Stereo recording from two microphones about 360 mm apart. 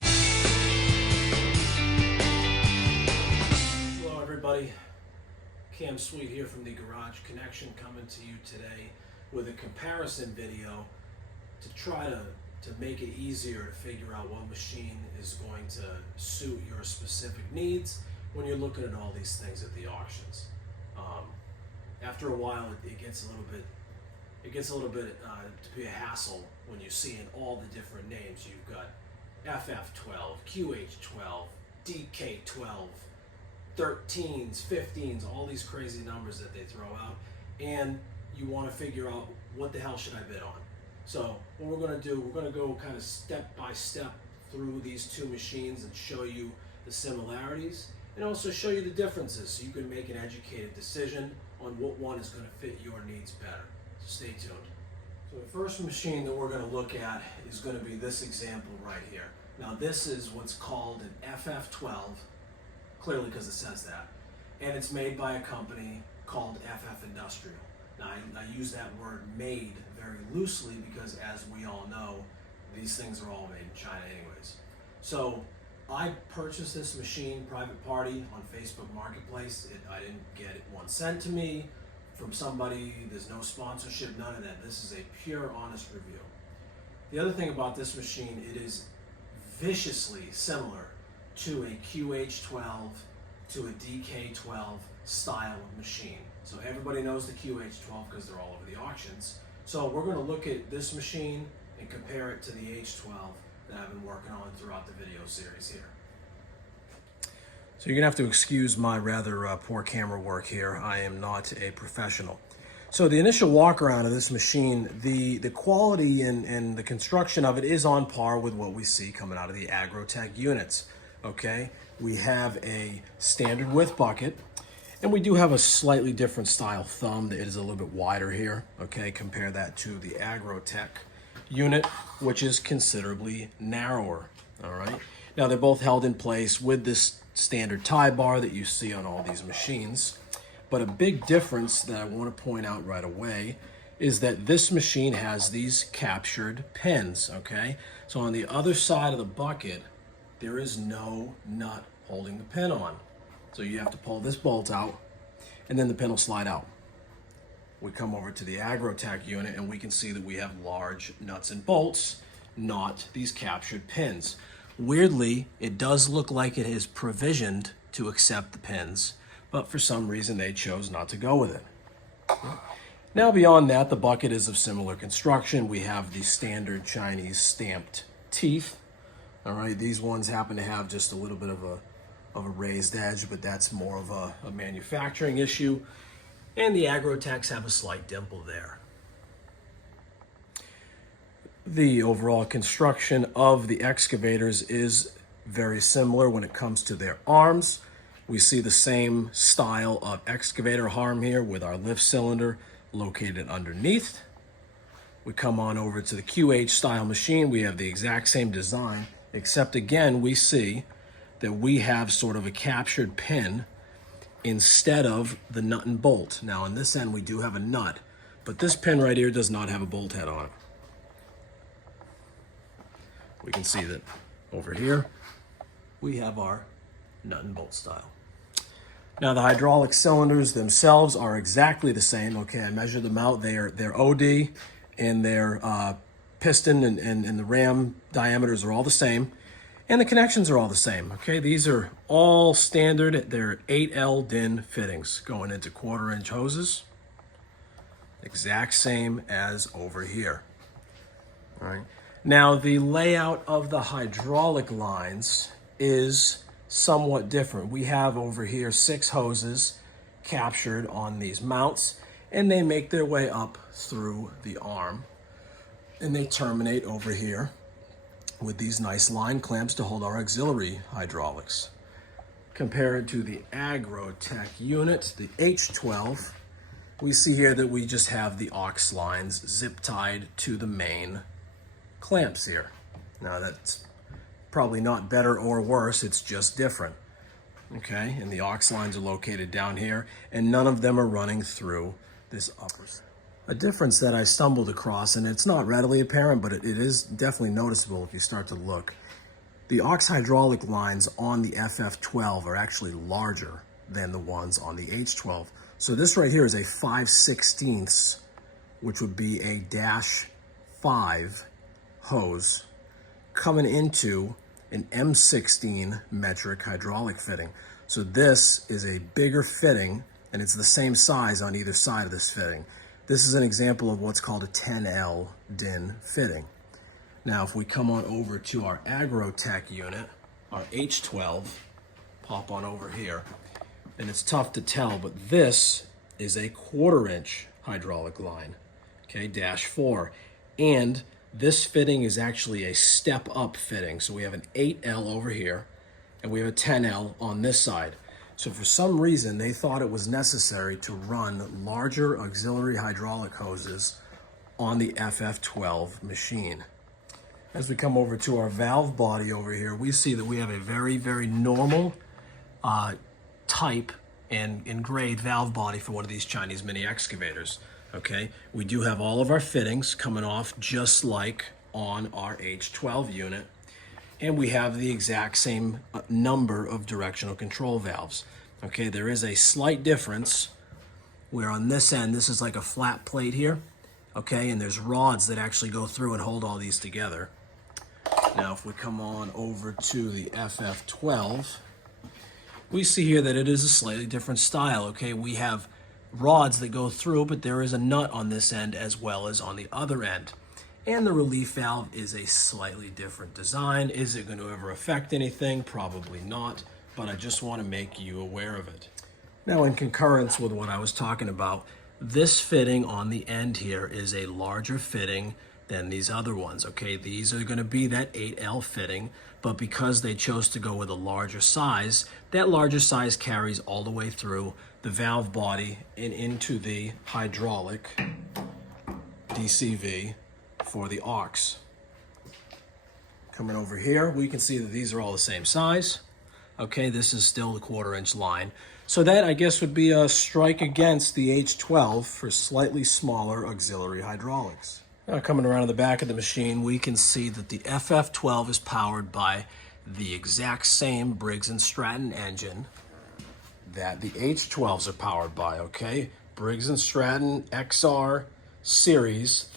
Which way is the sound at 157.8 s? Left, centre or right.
Centre.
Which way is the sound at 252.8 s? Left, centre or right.
Centre.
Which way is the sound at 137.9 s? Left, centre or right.
Centre.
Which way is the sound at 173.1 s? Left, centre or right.
Centre.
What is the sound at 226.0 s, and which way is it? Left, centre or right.
Speech, right.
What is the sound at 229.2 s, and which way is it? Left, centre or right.
Speech, centre.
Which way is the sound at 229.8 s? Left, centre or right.
Centre.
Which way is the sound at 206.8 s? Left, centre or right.
Centre.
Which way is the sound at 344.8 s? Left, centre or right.
Centre.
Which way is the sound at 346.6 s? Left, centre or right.
Centre.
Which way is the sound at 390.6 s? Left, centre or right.
Centre.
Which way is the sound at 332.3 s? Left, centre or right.
Centre.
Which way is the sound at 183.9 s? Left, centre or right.
Centre.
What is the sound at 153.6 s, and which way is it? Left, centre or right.
Speech, centre.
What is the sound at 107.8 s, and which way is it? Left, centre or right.
Speech, centre.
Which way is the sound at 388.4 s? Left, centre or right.
Centre.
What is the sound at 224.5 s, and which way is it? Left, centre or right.
Speech, centre.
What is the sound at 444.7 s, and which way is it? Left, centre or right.
Speech, centre.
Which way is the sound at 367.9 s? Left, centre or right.
Centre.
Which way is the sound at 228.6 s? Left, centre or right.
Centre.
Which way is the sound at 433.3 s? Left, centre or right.
Centre.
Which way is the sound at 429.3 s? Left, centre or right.
Centre.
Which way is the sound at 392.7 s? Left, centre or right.
Centre.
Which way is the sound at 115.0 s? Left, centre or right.
Centre.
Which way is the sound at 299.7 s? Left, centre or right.
Centre.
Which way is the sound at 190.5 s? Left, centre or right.
Centre.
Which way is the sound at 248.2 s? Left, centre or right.
Centre.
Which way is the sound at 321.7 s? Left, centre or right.
Centre.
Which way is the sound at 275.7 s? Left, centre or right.
Centre.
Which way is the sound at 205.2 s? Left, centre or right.
Centre.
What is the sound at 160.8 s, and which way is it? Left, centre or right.
Speech, centre.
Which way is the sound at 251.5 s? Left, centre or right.
Centre.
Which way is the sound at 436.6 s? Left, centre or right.
Centre.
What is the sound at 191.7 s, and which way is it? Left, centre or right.
Speech, centre.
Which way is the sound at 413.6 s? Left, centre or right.
Centre.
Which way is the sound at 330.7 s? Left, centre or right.
Centre.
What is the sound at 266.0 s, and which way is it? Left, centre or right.
Speech, centre.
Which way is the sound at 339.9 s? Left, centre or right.
Centre.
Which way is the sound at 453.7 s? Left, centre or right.
Centre.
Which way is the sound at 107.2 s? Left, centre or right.
Centre.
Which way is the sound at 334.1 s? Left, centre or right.
Centre.